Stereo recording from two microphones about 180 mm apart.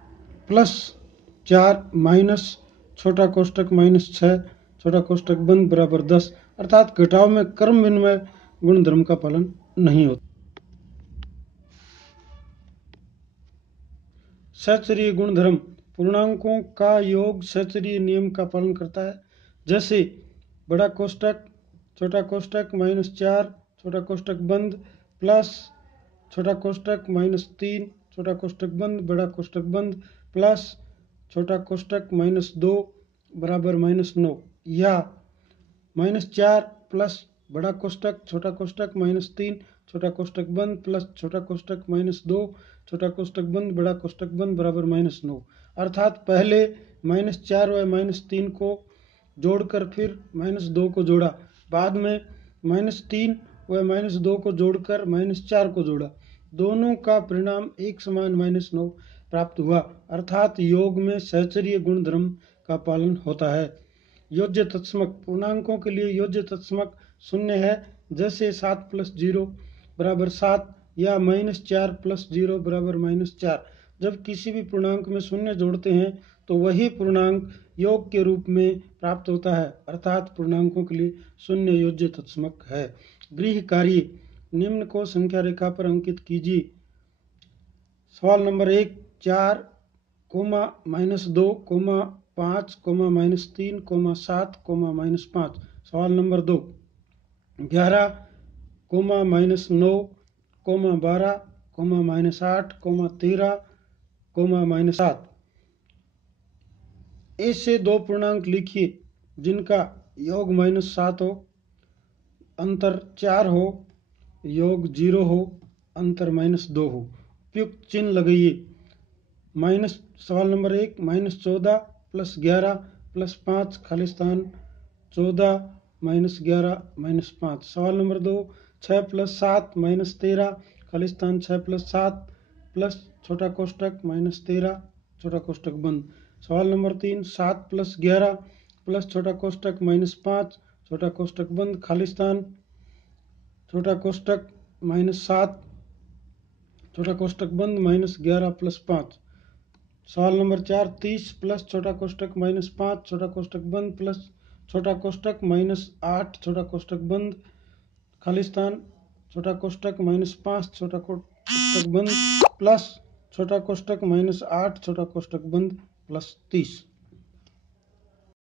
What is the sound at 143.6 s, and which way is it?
Speech, 40° right (ahead or behind).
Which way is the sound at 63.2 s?
40° right (ahead or behind).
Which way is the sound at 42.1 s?
40° right (ahead or behind).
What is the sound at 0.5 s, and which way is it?
Speech, 30° right (ahead or behind).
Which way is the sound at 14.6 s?
35° right (ahead or behind).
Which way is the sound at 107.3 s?
40° right (ahead or behind).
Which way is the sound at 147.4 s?
40° right (ahead or behind).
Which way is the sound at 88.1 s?
40° right (ahead or behind).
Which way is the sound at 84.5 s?
40° right (ahead or behind).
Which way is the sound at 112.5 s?
40° right (ahead or behind).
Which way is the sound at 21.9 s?
40° right (ahead or behind).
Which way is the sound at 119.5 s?
40° right (ahead or behind).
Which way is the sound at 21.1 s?
40° right (ahead or behind).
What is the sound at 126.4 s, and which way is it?
Speech, 40° right (ahead or behind).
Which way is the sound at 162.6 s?
30° right (ahead or behind).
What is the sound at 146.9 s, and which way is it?
Speech, 40° right (ahead or behind).